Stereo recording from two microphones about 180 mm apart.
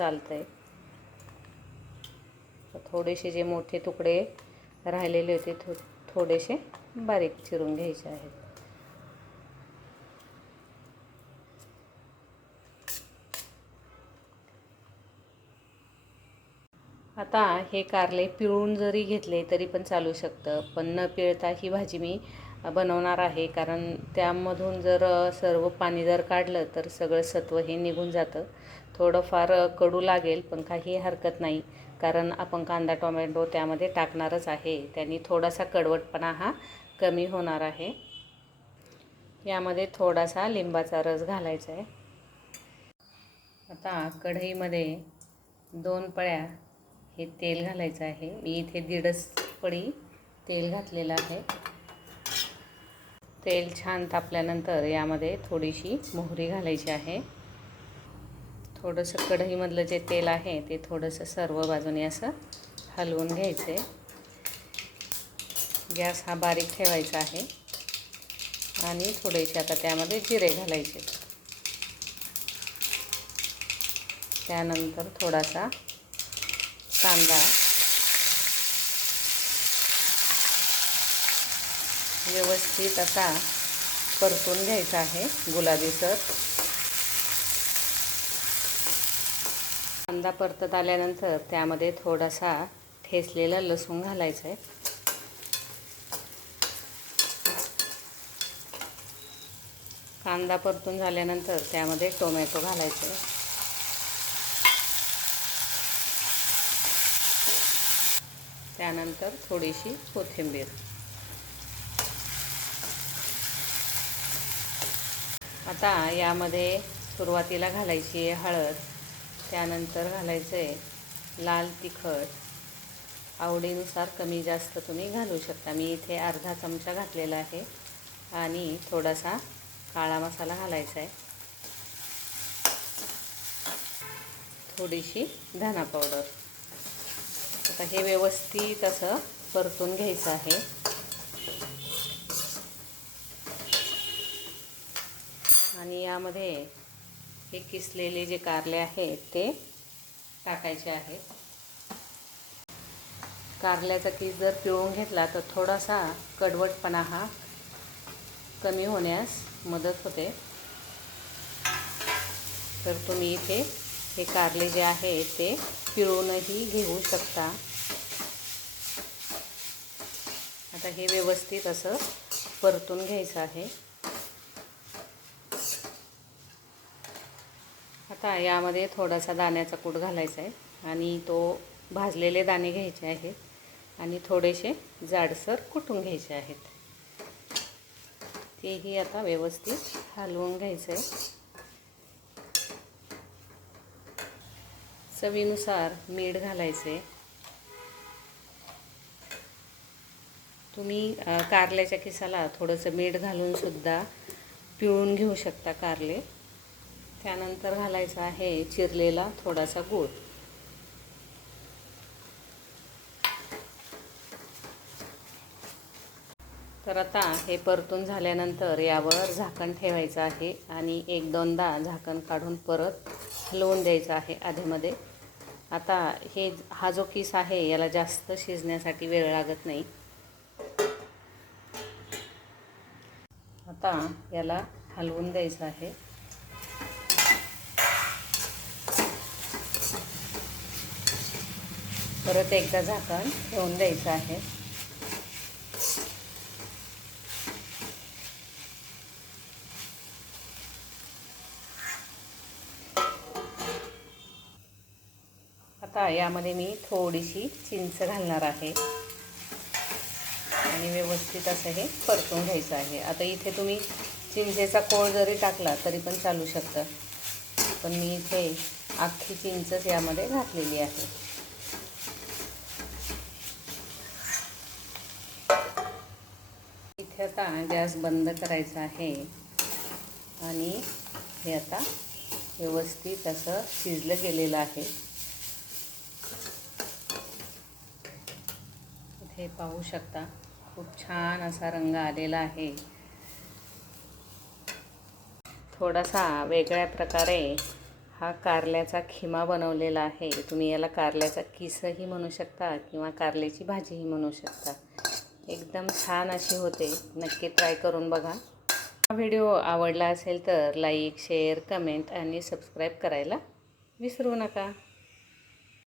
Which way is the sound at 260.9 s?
5° right (ahead or behind).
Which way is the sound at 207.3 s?
30° left (ahead or behind).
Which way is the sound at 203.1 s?
40° left (ahead or behind).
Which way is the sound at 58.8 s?
Centre (ahead or behind).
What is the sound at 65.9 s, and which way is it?
A woman's voice, centre (ahead or behind).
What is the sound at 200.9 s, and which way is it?
Speech, 40° left (ahead or behind).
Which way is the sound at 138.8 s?
30° left (ahead or behind).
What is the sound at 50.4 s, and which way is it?
A woman's voice, 20° right (ahead or behind).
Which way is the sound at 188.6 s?
25° left (ahead or behind).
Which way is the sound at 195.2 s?
30° left (ahead or behind).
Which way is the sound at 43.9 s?
Centre (ahead or behind).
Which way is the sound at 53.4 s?
5° right (ahead or behind).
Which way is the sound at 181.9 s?
30° left (ahead or behind).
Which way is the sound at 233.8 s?
15° right (ahead or behind).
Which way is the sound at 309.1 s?
Centre (ahead or behind).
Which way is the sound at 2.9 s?
5° right (ahead or behind).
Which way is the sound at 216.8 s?
30° left (ahead or behind).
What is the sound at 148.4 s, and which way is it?
A woman's voice, 25° left (ahead or behind).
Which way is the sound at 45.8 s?
Centre (ahead or behind).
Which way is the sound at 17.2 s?
5° right (ahead or behind).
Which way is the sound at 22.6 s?
Centre (ahead or behind).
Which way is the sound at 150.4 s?
30° left (ahead or behind).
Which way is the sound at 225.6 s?
20° left (ahead or behind).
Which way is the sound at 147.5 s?
40° left (ahead or behind).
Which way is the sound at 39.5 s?
Centre (ahead or behind).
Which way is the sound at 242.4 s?
10° right (ahead or behind).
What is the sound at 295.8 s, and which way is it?
A woman's voice, 5° left (ahead or behind).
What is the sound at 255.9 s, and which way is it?
Speech, 5° right (ahead or behind).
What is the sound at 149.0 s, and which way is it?
Cutlery, 10° left (ahead or behind).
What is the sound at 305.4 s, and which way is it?
A woman's voice, 10° left (ahead or behind).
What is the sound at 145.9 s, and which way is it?
Cutlery, 15° left (ahead or behind).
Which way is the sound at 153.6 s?
25° left (ahead or behind).